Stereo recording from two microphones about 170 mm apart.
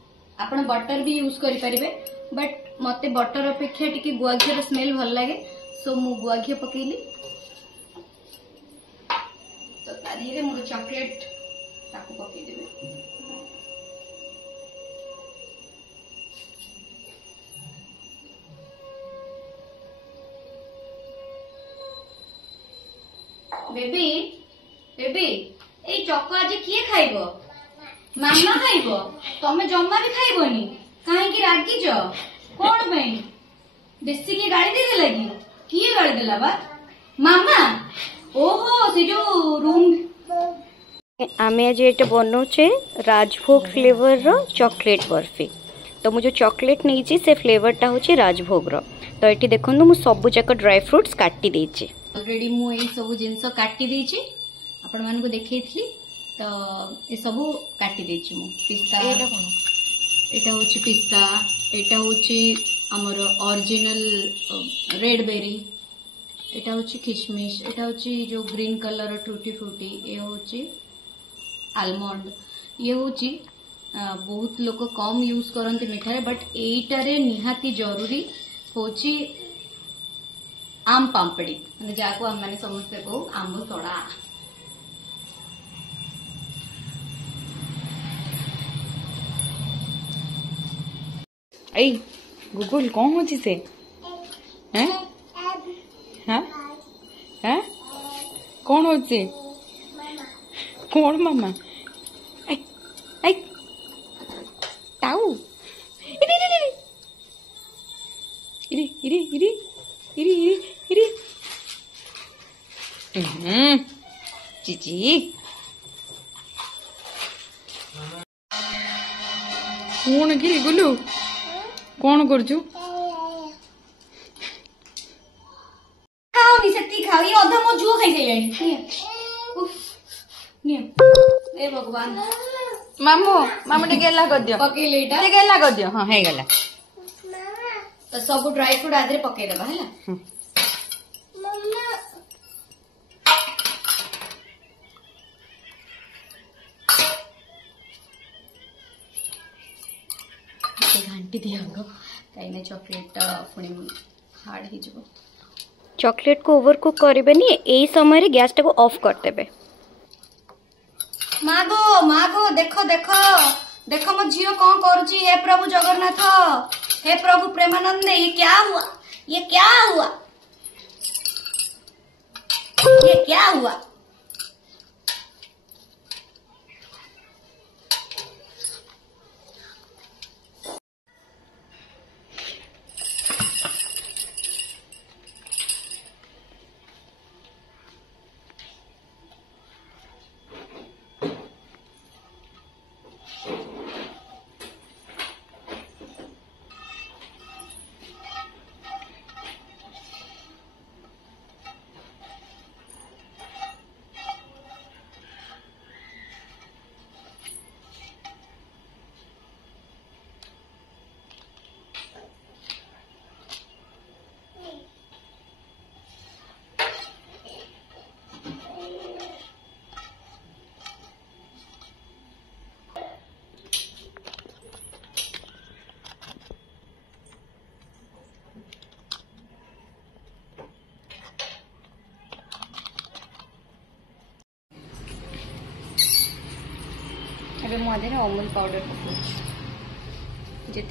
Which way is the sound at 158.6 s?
30° left (ahead or behind).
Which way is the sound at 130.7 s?
Centre (ahead or behind).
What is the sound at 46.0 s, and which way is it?
A woman's voice, 5° left (ahead or behind).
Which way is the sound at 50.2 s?
Centre (ahead or behind).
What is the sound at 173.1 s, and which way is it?
Speech, 10° right (ahead or behind).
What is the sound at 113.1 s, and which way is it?
Speech, 5° right (ahead or behind).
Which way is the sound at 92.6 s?
5° right (ahead or behind).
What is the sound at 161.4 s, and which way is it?
Speech, 5° right (ahead or behind).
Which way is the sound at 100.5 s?
5° right (ahead or behind).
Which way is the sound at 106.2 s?
10° right (ahead or behind).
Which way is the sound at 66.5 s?
35° right (ahead or behind).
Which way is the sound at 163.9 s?
15° right (ahead or behind).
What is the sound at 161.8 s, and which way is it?
Speech, 15° right (ahead or behind).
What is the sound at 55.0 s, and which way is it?
Speech, 40° right (ahead or behind).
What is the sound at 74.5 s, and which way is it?
Speech, 30° right (ahead or behind).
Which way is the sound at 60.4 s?
30° right (ahead or behind).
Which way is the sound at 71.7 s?
30° right (ahead or behind).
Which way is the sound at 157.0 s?
5° left (ahead or behind).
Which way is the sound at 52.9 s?
35° right (ahead or behind).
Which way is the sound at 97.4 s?
5° right (ahead or behind).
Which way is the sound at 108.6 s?
10° right (ahead or behind).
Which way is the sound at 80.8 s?
25° right (ahead or behind).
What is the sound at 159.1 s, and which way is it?
Speech, 5° left (ahead or behind).